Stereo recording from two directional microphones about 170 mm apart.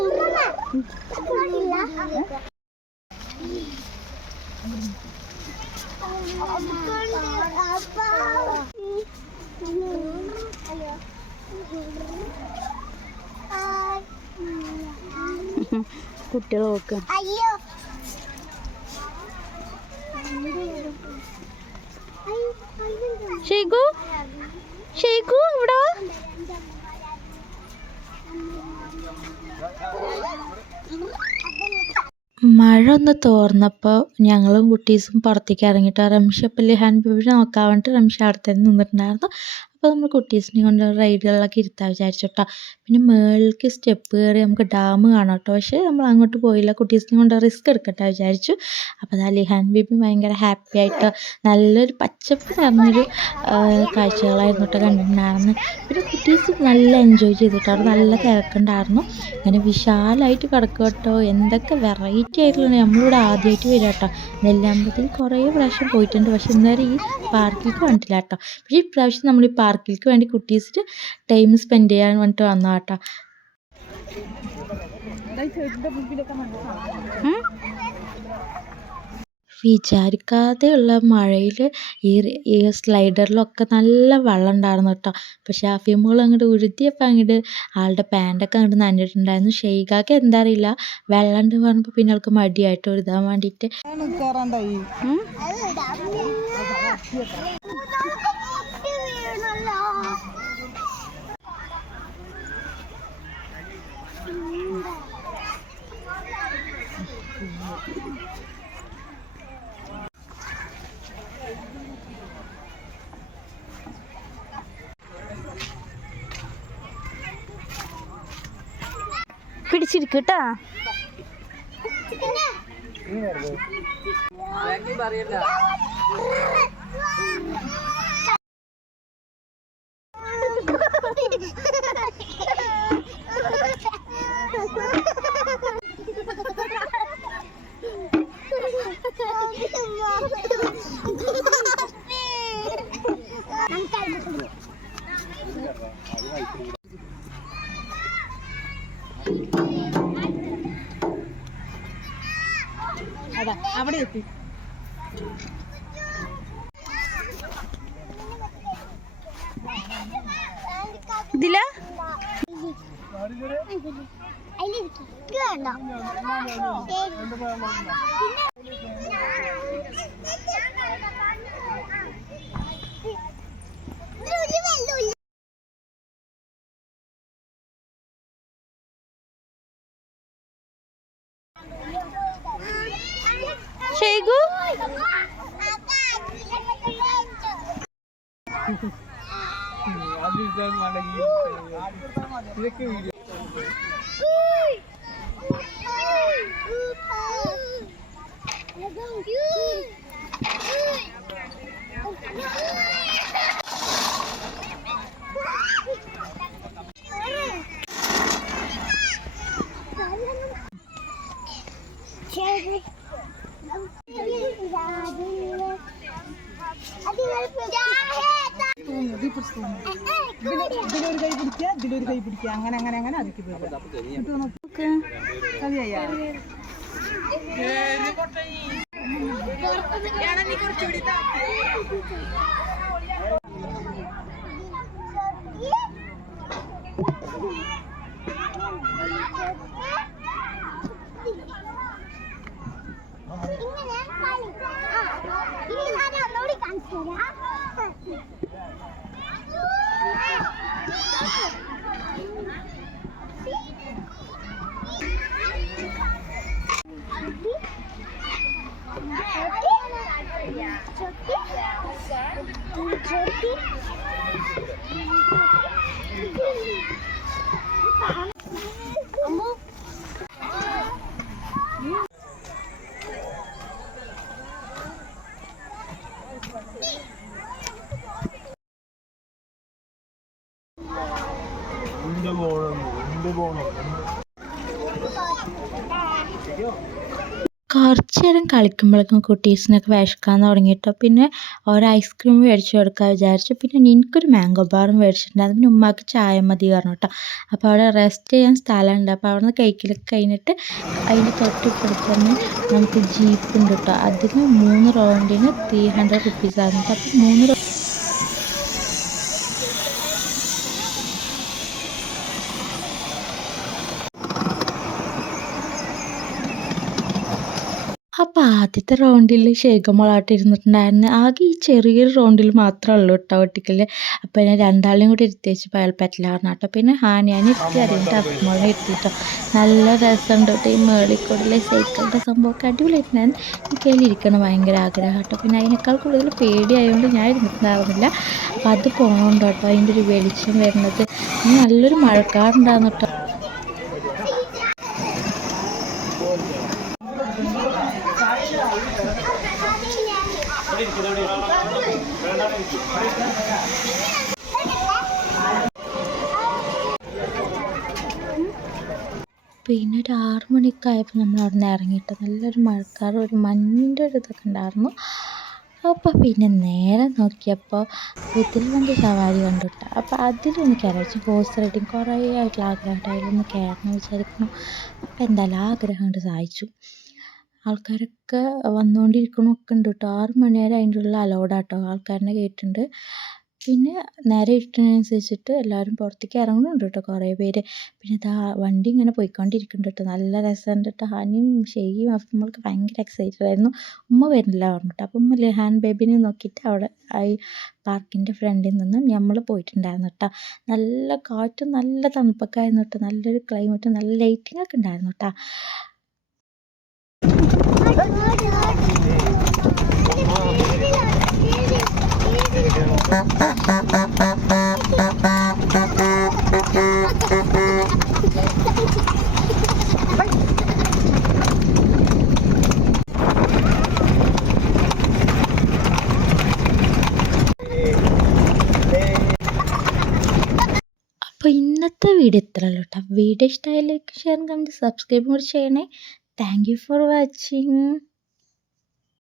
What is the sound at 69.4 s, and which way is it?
Speech, 40° right (ahead or behind).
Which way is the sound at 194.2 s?
45° right (ahead or behind).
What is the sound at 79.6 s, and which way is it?
Speech, 45° right (ahead or behind).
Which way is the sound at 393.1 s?
30° right (ahead or behind).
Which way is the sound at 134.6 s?
10° right (ahead or behind).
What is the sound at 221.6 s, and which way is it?
Speech, 40° left (ahead or behind).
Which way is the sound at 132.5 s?
65° right (ahead or behind).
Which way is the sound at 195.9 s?
45° right (ahead or behind).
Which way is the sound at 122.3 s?
30° left (ahead or behind).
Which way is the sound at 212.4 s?
35° left (ahead or behind).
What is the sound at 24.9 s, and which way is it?
Speech, 5° right (ahead or behind).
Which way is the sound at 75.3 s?
75° left (ahead or behind).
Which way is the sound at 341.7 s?
45° right (ahead or behind).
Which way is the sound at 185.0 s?
25° right (ahead or behind).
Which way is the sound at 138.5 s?
10° right (ahead or behind).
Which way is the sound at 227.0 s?
75° right (ahead or behind).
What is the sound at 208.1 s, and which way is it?
Cat, 25° right (ahead or behind).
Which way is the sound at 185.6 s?
40° right (ahead or behind).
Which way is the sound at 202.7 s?
55° right (ahead or behind).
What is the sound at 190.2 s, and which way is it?
Speech, 55° left (ahead or behind).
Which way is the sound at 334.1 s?
45° right (ahead or behind).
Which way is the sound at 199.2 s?
65° right (ahead or behind).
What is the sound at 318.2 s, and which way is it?
Speech, 50° right (ahead or behind).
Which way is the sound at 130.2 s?
35° right (ahead or behind).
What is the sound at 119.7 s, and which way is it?
Speech, 15° left (ahead or behind).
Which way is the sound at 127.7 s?
35° left (ahead or behind).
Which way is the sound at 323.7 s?
45° right (ahead or behind).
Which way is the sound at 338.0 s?
40° right (ahead or behind).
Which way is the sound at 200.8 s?
55° right (ahead or behind).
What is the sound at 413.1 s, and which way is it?
Music, 15° left (ahead or behind).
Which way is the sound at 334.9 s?
10° right (ahead or behind).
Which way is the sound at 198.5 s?
55° right (ahead or behind).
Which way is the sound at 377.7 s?
25° right (ahead or behind).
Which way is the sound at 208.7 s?
60° right (ahead or behind).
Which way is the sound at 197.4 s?
55° right (ahead or behind).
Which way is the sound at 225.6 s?
10° right (ahead or behind).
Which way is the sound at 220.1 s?
20° left (ahead or behind).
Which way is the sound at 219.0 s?
55° right (ahead or behind).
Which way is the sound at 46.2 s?
40° right (ahead or behind).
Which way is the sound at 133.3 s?
90° right.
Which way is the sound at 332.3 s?
45° right (ahead or behind).